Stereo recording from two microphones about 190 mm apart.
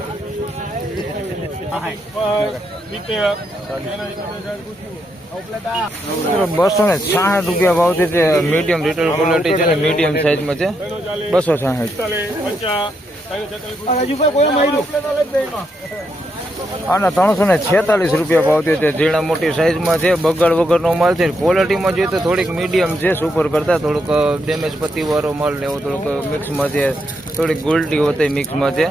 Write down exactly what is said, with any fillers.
બસો ને છાસઠ રૂપિયા ભાવથી છે. મીડિયમ રિટેલ ક્વોલિટી છે ને મીડિયમ સાઈઝમાં છે. બસો છાસઠ. અને ત્રણસો ને છેતાલીસ રૂપિયા ભાવથી છે. ઝીણા મોટી સાઈઝમાં છે. બગાડ વગરનો માલ છે. ક્વોલિટીમાં જોઈએ તો થોડીક મીડિયમ છે. સુપર કરતા થોડુંક ડેમેજ પત્તીવાળો માલ ને એવો થોડુંક મિક્સમાં છે. થોડીક ગોલ્ડી હોતી મિક્સમાં છે.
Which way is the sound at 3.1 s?
Centre (ahead or behind).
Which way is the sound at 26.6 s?
5° left (ahead or behind).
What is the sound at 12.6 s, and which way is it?
Speech, 25° left (ahead or behind).